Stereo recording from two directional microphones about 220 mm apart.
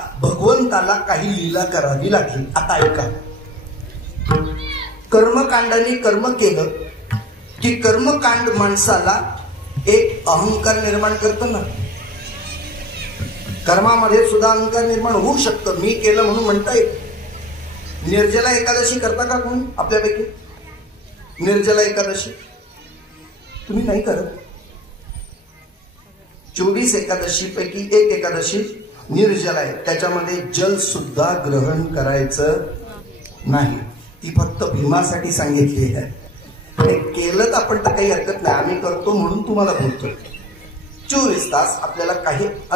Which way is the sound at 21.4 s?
25° left (ahead or behind).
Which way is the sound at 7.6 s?
25° left (ahead or behind).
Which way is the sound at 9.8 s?
25° left (ahead or behind).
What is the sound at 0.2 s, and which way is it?
A man's voice, 25° left (ahead or behind).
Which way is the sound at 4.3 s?
20° left (ahead or behind).